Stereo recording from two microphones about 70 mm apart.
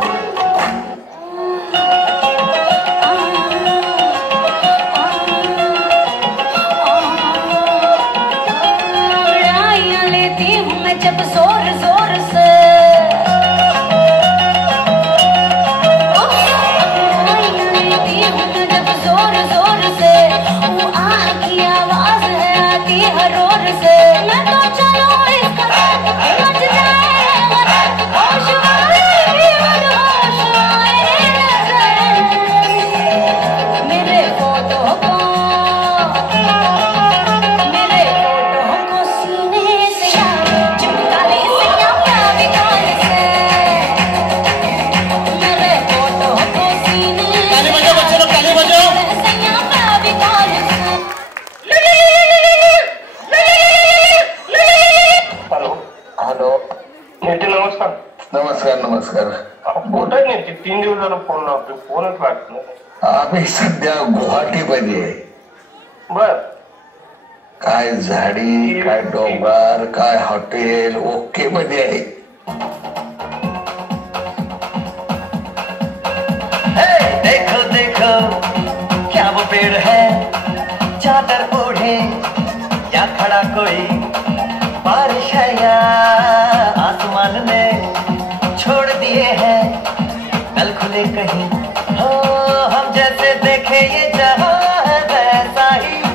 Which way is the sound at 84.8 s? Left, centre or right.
Right.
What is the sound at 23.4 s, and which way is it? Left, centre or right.
Music, right.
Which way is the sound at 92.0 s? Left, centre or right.
Right.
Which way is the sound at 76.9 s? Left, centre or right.
Right.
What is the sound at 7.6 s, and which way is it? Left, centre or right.
Music, right.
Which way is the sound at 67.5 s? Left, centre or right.
Right.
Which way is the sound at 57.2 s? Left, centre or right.
Right.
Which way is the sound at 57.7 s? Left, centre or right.
Right.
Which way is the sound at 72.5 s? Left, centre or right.
Right.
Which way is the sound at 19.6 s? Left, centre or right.
Right.